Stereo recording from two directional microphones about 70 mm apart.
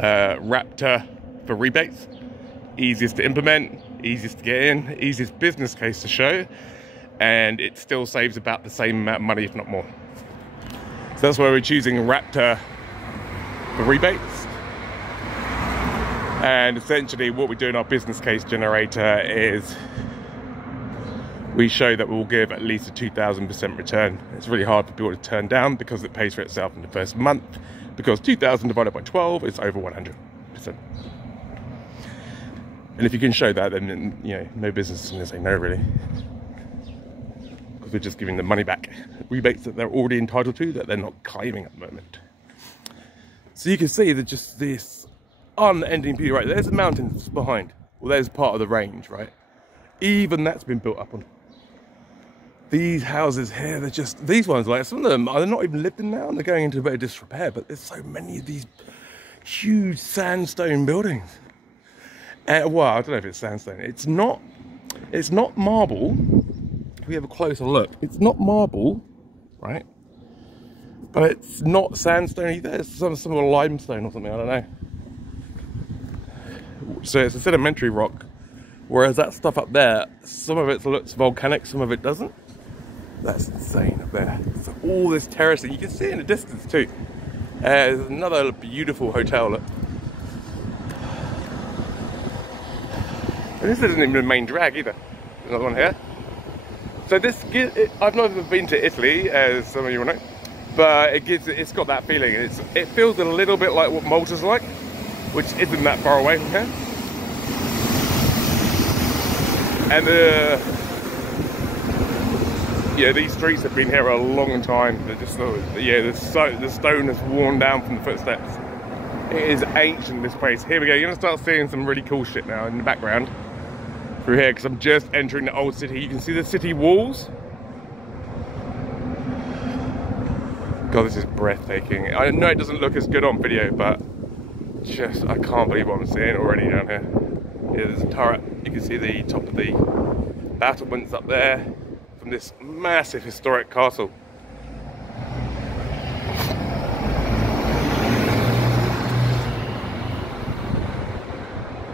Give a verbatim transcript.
uh, Raptor for rebates. Easiest to implement, easiest to get in, easiest business case to show, and it still saves about the same amount of money, if not more. So that's why we're choosing Raptor for rebates. And essentially what we do in our business case generator is we show that we'll give at least a two thousand percent return. It's really hard for people to turn down because it pays for itself in the first month, because two thousand divided by twelve is over one hundred percent. And if you can show that, then, you know, no business is going to say no, really. Because we're just giving them money back. Rebates that they're already entitled to, that they're not claiming at the moment. So you can see that just this unending beauty, right? There's the mountains behind. Well, there's part of the range, right? Even that's been built up on. These houses here, they're just, these ones, like, some of them are not even lived in now, and they're going into a bit of disrepair, but there's so many of these huge sandstone buildings. And, well, I don't know if it's sandstone. It's not, it's not marble. If we have a closer look, it's not marble, right? But it's not sandstone either. It's some sort of limestone or something, I don't know. So it's a sedimentary rock, whereas that stuff up there, some of it looks volcanic, some of it doesn't. That's insane up there. So all this terracing, you can see it in the distance too. Uh, there's another beautiful hotel, look. And this isn't even the main drag either. Another one here. So this, it, I've not even been to Italy, as some of you will know, but it gives, it's got that feeling. It's, it feels a little bit like what Malta's like, which isn't that far away from here. And uh, yeah, these streets have been here a long time. They're just, yeah, the, so, the stone is worn down from the footsteps. It is ancient, this place. Here we go. You're gonna start seeing some really cool shit now in the background through here, because I'm just entering the old city. You can see the city walls. God, this is breathtaking. I know it doesn't look as good on video, but just, I can't believe what I'm seeing already down here. Yeah, there's a turret. You can see the top of the battlements up there from this massive historic castle.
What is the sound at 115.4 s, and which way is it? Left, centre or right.
Speech, centre.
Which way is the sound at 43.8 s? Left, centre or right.
Right.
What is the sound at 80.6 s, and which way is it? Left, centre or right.
Speech, centre.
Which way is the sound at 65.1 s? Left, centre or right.
Left.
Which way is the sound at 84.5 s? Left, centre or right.
Right.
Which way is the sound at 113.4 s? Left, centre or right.
Left.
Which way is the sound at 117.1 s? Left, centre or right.
Left.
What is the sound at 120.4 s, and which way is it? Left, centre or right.
Speech, left.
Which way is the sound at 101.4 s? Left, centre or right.
Left.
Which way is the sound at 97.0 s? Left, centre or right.
Left.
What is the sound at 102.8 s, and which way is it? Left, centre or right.
Speech, left.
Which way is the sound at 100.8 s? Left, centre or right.
Left.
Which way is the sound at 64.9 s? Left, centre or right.
Left.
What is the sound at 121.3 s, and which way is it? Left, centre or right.
Speech, centre.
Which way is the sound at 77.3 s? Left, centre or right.
Centre.